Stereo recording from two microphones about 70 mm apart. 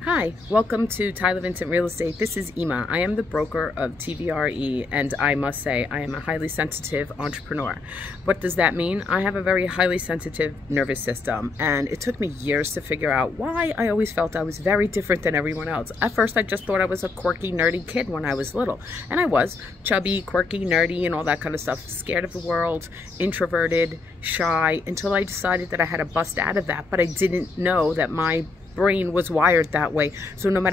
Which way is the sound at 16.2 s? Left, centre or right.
Right.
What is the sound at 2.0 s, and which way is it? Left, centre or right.
Speech, right.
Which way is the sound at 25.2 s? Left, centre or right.
Right.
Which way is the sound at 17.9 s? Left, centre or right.
Centre.